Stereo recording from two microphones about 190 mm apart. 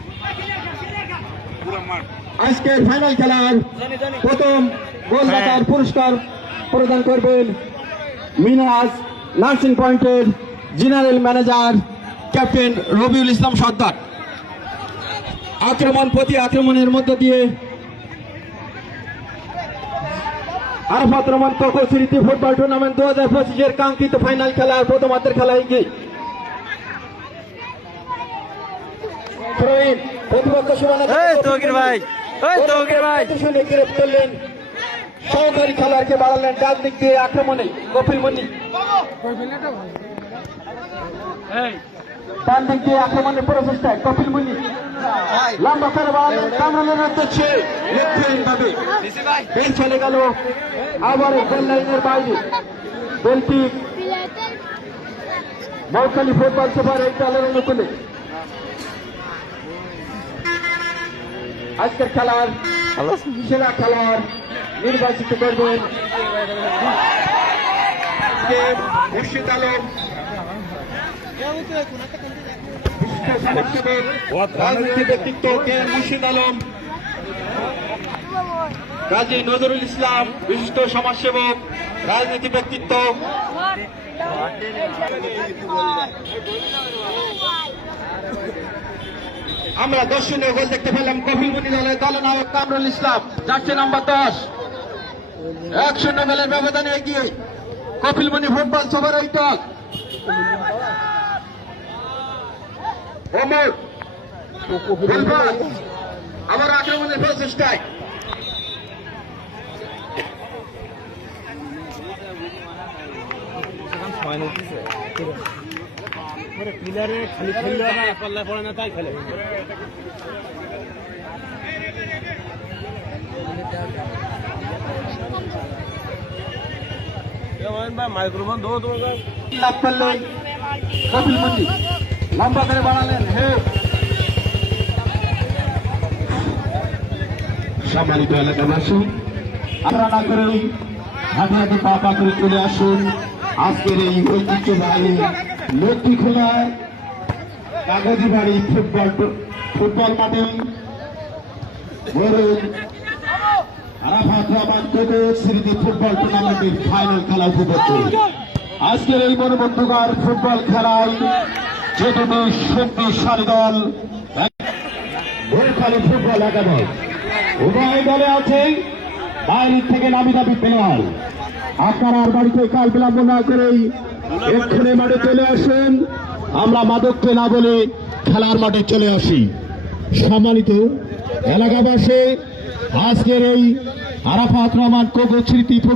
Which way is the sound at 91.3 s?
70° right (ahead or behind).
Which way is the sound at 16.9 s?
20° left (ahead or behind).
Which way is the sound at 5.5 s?
65° right (ahead or behind).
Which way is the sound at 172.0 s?
50° right (ahead or behind).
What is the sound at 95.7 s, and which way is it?
A man's voice, 25° left (ahead or behind).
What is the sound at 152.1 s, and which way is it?
A man's voice, 55° left (ahead or behind).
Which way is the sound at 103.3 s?
65° right (ahead or behind).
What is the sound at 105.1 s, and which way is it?
A man's voice, 90° right.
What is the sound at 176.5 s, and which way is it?
A man's voice, 35° right (ahead or behind).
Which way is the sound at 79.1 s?
40° right (ahead or behind).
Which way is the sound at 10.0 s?
Centre (ahead or behind).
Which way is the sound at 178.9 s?
45° left (ahead or behind).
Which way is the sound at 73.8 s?
75° right (ahead or behind).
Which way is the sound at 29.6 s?
40° left (ahead or behind).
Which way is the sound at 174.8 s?
90° right.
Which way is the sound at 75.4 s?
45° right (ahead or behind).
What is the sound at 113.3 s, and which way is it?
Run, 35° right (ahead or behind).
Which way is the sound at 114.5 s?
35° right (ahead or behind).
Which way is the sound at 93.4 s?
10° right (ahead or behind).